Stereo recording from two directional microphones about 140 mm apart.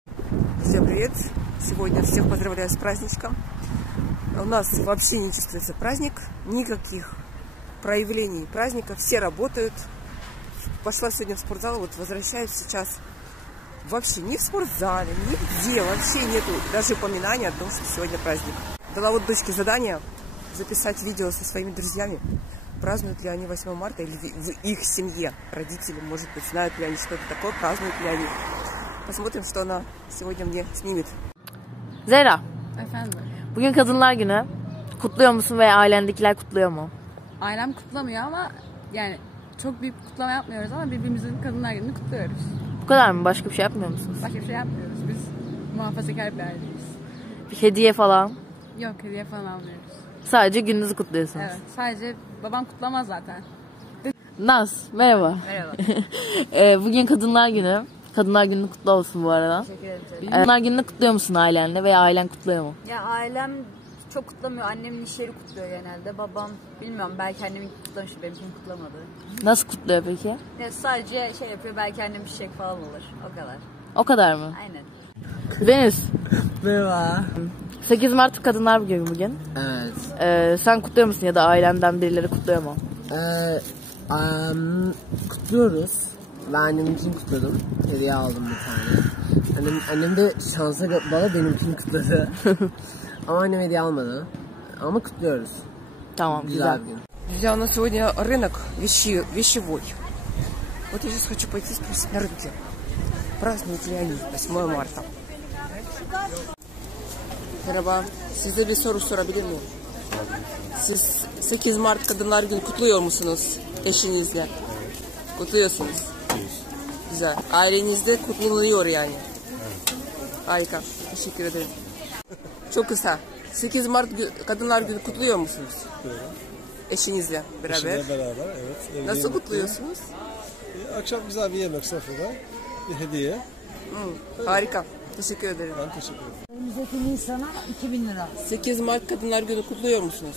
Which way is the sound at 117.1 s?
35° left (ahead or behind).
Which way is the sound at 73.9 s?
40° left (ahead or behind).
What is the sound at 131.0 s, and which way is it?
Speech, 45° left (ahead or behind).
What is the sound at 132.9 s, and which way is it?
Speech, 40° left (ahead or behind).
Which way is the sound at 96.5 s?
20° left (ahead or behind).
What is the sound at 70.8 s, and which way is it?
A woman's voice, 25° left (ahead or behind).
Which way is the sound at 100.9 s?
15° left (ahead or behind).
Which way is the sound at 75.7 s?
10° left (ahead or behind).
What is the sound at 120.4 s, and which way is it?
Speech, 30° left (ahead or behind).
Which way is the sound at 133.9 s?
25° left (ahead or behind).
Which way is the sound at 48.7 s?
25° left (ahead or behind).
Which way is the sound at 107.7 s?
30° left (ahead or behind).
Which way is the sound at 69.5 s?
40° left (ahead or behind).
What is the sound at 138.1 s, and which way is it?
Speech, 35° left (ahead or behind).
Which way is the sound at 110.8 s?
35° left (ahead or behind).